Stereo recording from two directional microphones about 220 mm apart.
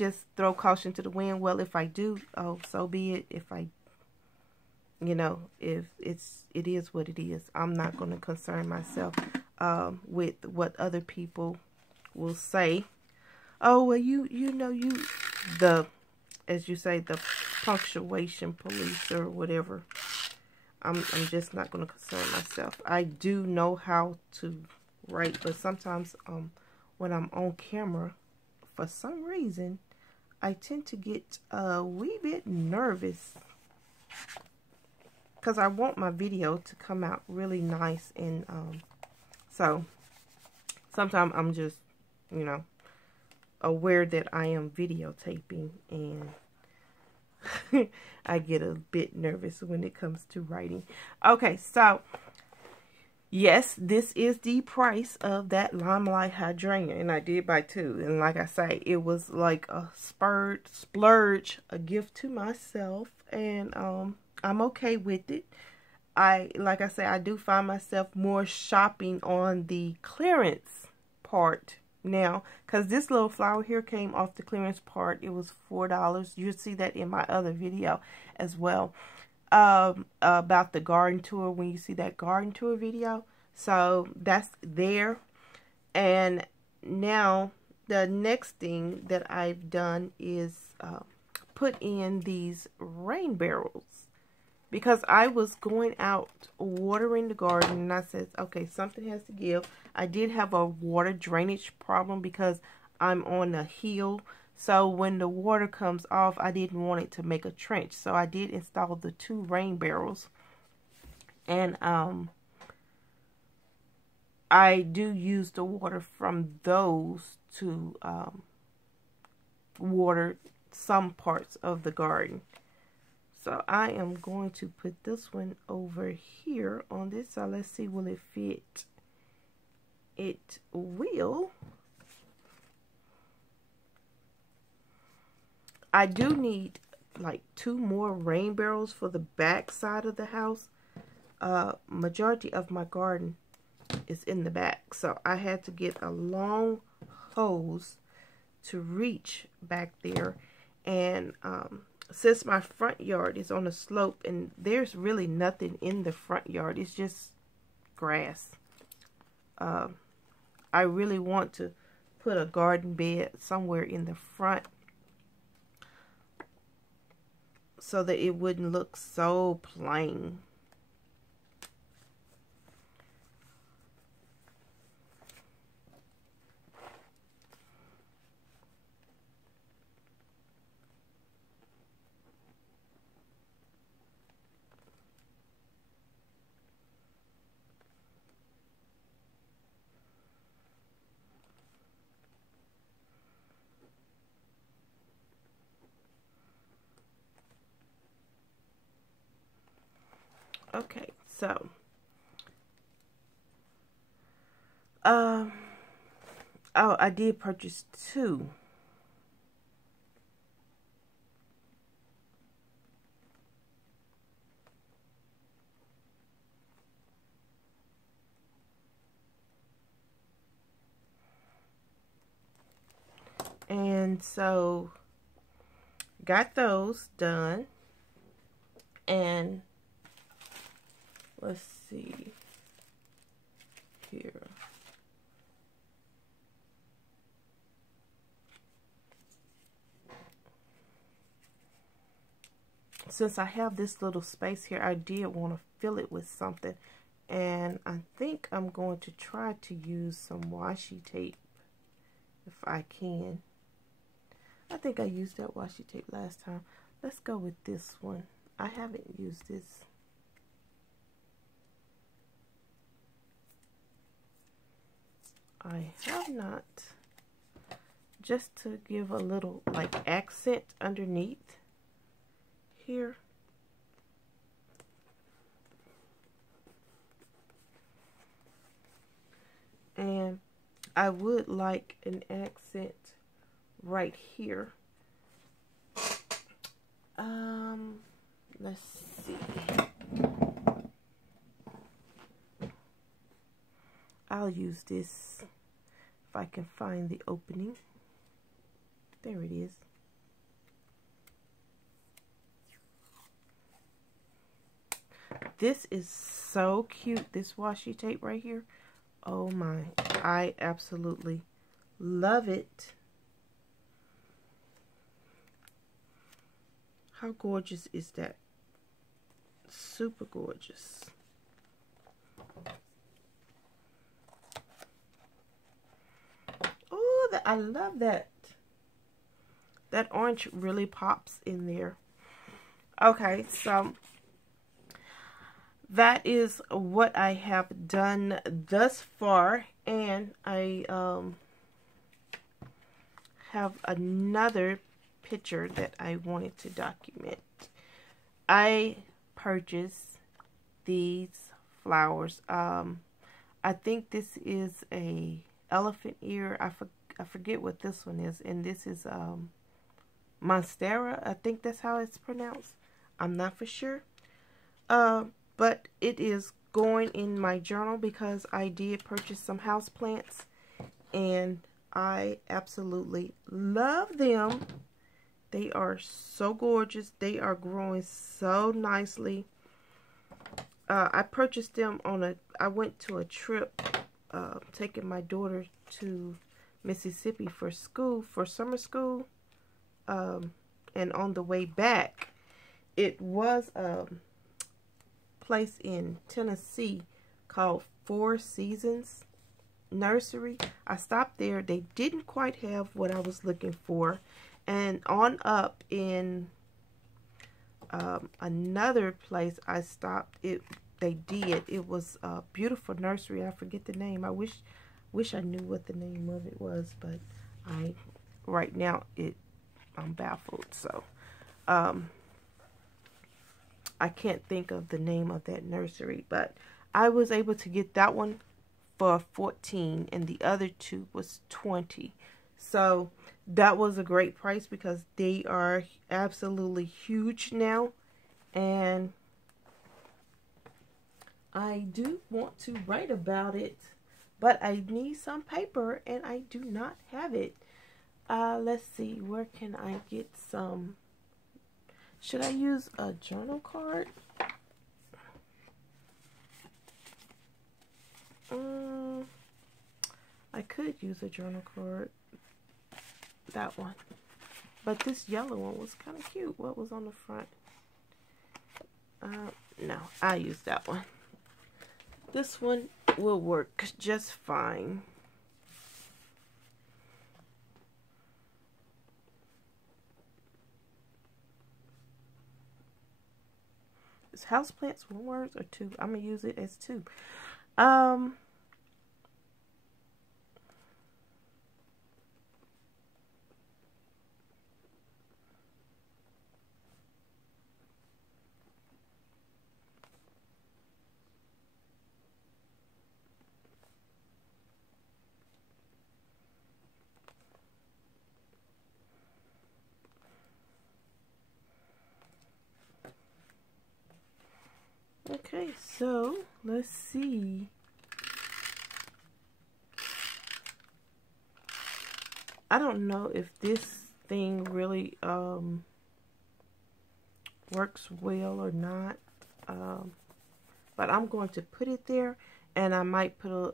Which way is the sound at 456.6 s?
5° left (ahead or behind).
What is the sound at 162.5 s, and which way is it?
Speech, centre (ahead or behind).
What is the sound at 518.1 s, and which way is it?
Ratchet, 5° left (ahead or behind).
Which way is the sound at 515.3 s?
5° right (ahead or behind).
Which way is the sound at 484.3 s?
15° right (ahead or behind).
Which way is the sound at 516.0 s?
Centre (ahead or behind).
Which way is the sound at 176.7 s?
5° right (ahead or behind).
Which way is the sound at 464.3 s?
5° left (ahead or behind).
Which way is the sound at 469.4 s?
Centre (ahead or behind).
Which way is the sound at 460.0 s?
5° right (ahead or behind).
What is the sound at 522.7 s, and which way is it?
Speech, 10° right (ahead or behind).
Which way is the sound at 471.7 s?
20° left (ahead or behind).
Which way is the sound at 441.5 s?
25° right (ahead or behind).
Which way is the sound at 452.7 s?
15° left (ahead or behind).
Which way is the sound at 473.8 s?
Centre (ahead or behind).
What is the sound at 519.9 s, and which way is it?
Mechanisms, 5° left (ahead or behind).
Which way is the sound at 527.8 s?
5° right (ahead or behind).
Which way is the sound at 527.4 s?
5° right (ahead or behind).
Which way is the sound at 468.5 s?
5° left (ahead or behind).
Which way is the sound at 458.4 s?
Centre (ahead or behind).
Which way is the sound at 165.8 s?
Centre (ahead or behind).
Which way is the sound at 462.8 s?
Centre (ahead or behind).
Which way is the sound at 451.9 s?
Centre (ahead or behind).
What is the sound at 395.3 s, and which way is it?
Speech, 10° right (ahead or behind).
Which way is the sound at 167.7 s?
Centre (ahead or behind).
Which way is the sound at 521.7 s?
5° left (ahead or behind).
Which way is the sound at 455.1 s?
Centre (ahead or behind).